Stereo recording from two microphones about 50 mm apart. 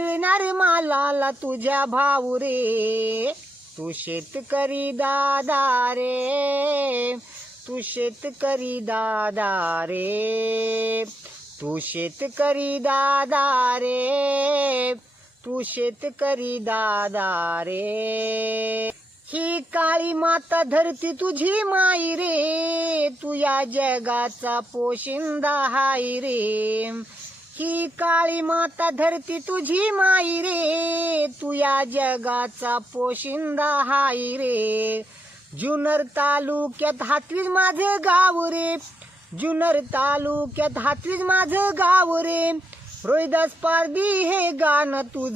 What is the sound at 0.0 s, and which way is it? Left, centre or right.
Speech, right.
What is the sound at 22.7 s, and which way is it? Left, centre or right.
Child singing, right.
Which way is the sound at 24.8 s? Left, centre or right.
Right.